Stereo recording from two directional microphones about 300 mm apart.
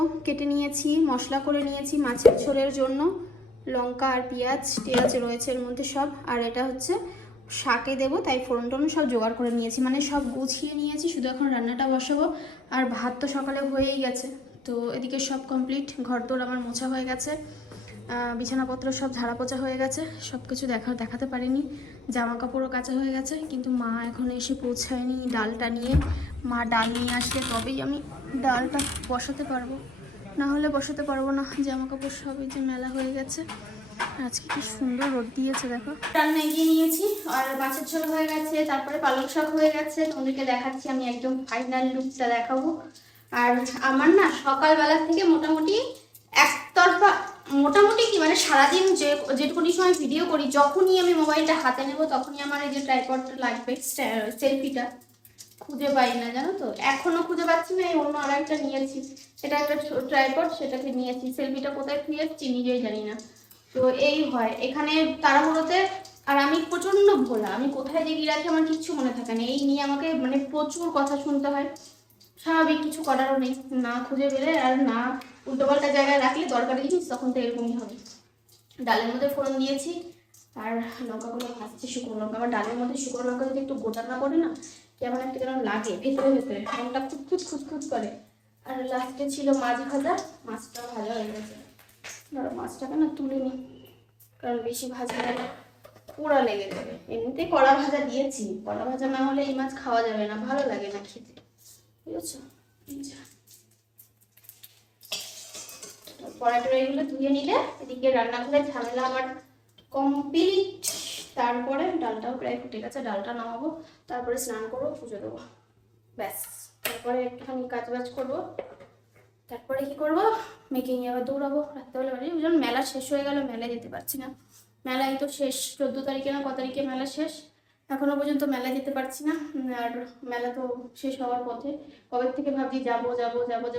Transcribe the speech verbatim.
কেটে নিয়েছি, মশলা করে নিয়েছি মাছের ঝোলের জন্য। লঙ্কা আর পেঁয়াজ টেয়াজ রয়েছে এর মধ্যে সব। আর এটা হচ্ছে শাকে দেবো, তাই ফোড়ন টোড়ন সব জোগাড় করে নিয়েছি, মানে সব গুছিয়ে নিয়েছি। শুধু এখন রান্নাটা বসাবো। আর ভাত তো সকালে হয়েই গেছে, তো এদিকে সব কমপ্লিট। ঘরদোর আমার মোছা হয়ে গেছে, বিছানাপত্র সব ঝাড়া পোছা হয়ে গেছে। সব কিছু দেখা দেখাতে পারিনি। জামা কাপড়ও কাচা হয়ে গেছে, কিন্তু মা এখন এসে পৌঁছায়নি ডালটা নিয়ে। মা ডাল নিয়ে আসলে তবেই আমি ডালটা বসাতে পারবো, না হলে বসাতে পারবো না। জামা কাপড় সবই যে মেলা হয়ে গেছে। আজকে কি সুন্দর রোদ দিয়েছে দেখো। রান্না এগিয়ে নিয়েছি, আর মাছের ঝোল হয়ে গেছে, তারপরে পালং শাক হয়ে গেছে। তোমাদেরকে দেখাচ্ছি, আমি একদম ফাইনাল লুকটা দেখাবো। আর আমার না সকালবেলা থেকে মোটামুটি একতরফা, মোটামুটি কি মানে সারাদিন যে যেটুকুনি সময় ভিডিও করি, যখনই আমি মোবাইলটা হাতে নেব তখনই আমার এই যে ট্রাইপডটা লাগবে, সেলফিটা খুঁজে পাই না জানো তো। এখনো খুঁজে পাচ্ছি না। এই অন্য আর একটা নিয়েছি, এটা একটা ট্রাইপড, সেটাকে নিয়েছি। সেলফিটা কোথায় খুঁজে যাচ্ছি নিজেই জানি না। তো এই হয় এখানে তাড়াহুড়োতে। আর আমি প্রচণ্ড ভোলা, আমি কোথায় যে গিয়ে রাখি আমার কিচ্ছু মনে থাকে না। এই নিয়ে আমাকে মানে প্রচুর কথা শুনতে হয়। স্বাভাবিক, কিছু করারও নেই। না খুঁজে পেলে আর না উল্টোপাল্টা জায়গায় রাখলে দরকারি জিনিস তখন তো এরকমই হবে। ডালের মধ্যে ফোড়ন দিয়েছি আর লঙ্কাগুলো ভাজছি, শুকনো লঙ্কা। আবার ডালের মধ্যে শুকনো লঙ্কা যদি একটু গোটা না পড়ে না, কেমন একটা কেমন লাগে ভেতরে ভেতরে, মনটা খুঁতখুত খুঁতখুত করে। আর লাস্টে ছিল মাছ ভাজা, মাছটা ভাজা হয়ে গেছে। ধরো মাছটাকে না তুলে নিই, কারণ বেশি ভাজা না পোড়া লেগে যাবে। এমনিতেই কড়া ভাজা দিয়েছি, কড়া ভাজা না হলে এই মাছ খাওয়া যাবে না, ভালো লাগে না খেতে, বুঝেছো। পরাটা এগুলো ধুয়ে নিলে এদিকে রান্নাঘরে ঝামেলা আমার কমপ্লিট। তারপরে ডালটাও প্রায় ফুটে গেছে, ডালটা নামাবো, তারপরে স্নান করবো, পুজো দেবো, ব্যাস। তারপরে একটুখানি কাজ বাজ করবো, তারপরে কি করবো, মেয়েকে নিয়ে আবার দৌড়াবো রাত্রেবেলা বাড়ি। যেমন মেলা শেষ হয়ে গেল, মেলায় যেতে পারছি না। মেলায় তো শেষ, চোদ্দো তারিখে না ক তারিখে মেলা শেষ, এখনো পর্যন্ত মেলায় যেতে পারছি না। আর মেলা তো শেষ হওয়ার পথে, কবে থেকে ভাবছি যাবো যাবো যাবো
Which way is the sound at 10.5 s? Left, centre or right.
Centre.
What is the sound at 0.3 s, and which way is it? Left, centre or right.
A woman's voice, centre.